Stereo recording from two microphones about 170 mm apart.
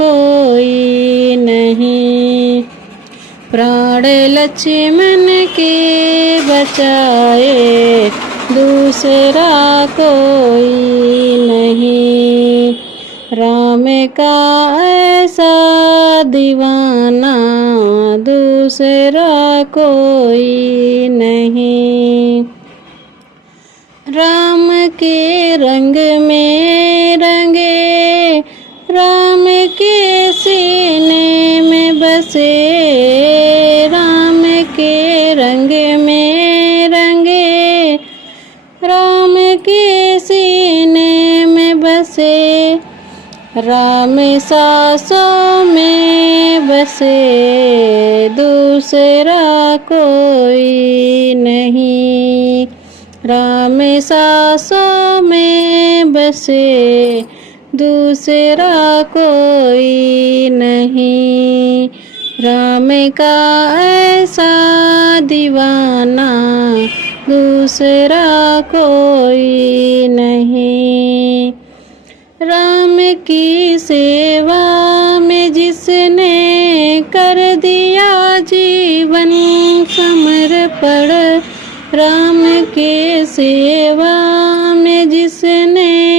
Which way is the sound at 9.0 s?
40° right (ahead or behind).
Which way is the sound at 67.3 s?
45° right (ahead or behind).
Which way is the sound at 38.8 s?
40° right (ahead or behind).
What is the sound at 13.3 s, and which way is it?
Mantra, 40° right (ahead or behind).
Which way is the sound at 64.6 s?
50° right (ahead or behind).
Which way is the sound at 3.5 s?
50° right (ahead or behind).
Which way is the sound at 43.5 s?
40° right (ahead or behind).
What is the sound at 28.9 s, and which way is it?
Music, 40° right (ahead or behind).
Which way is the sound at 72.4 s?
45° right (ahead or behind).